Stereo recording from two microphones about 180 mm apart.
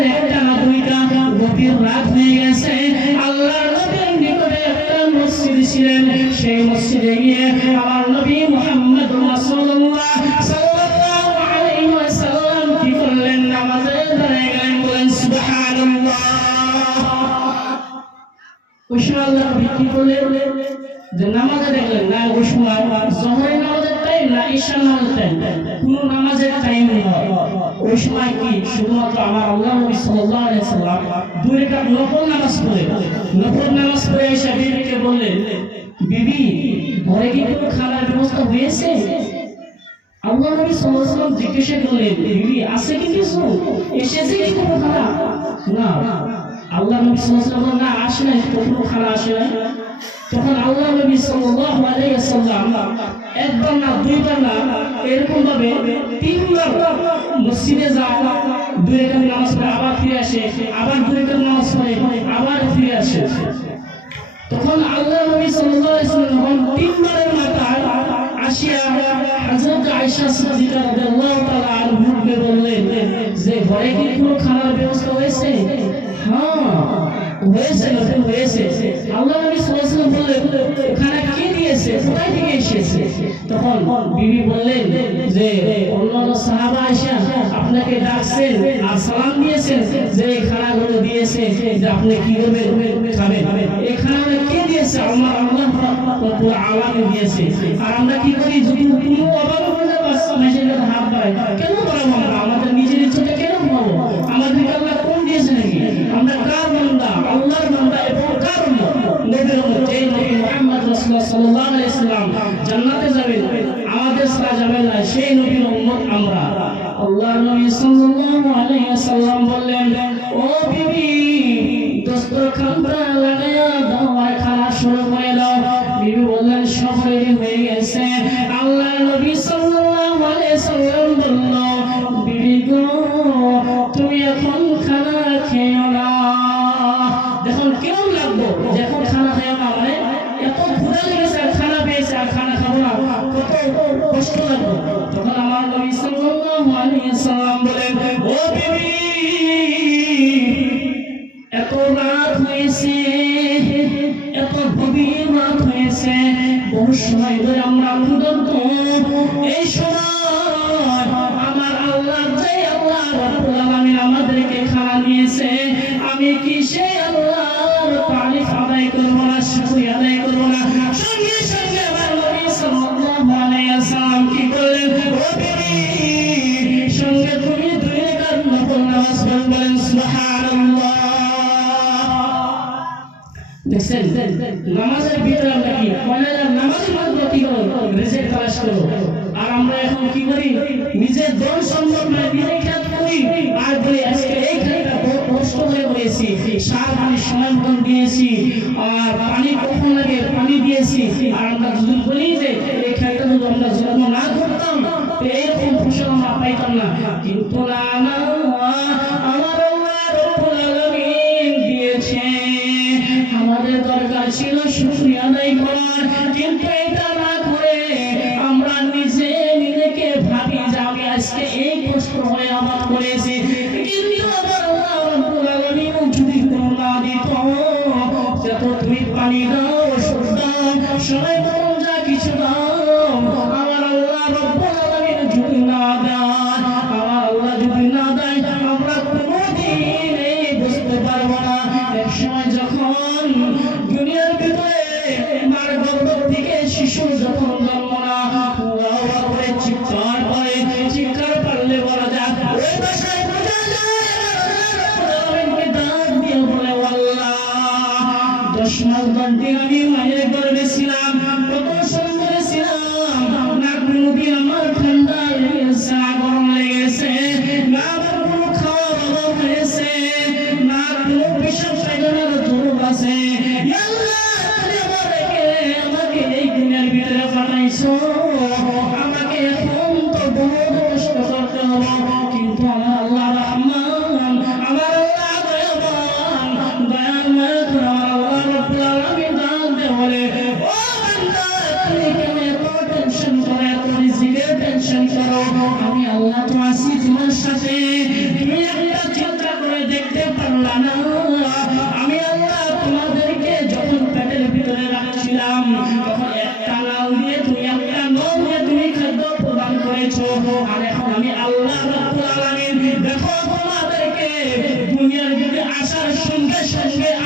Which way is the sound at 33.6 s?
50° left (ahead or behind).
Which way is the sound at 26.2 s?
50° left (ahead or behind).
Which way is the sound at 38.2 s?
50° left (ahead or behind).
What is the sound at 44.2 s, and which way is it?
Music, 50° left (ahead or behind).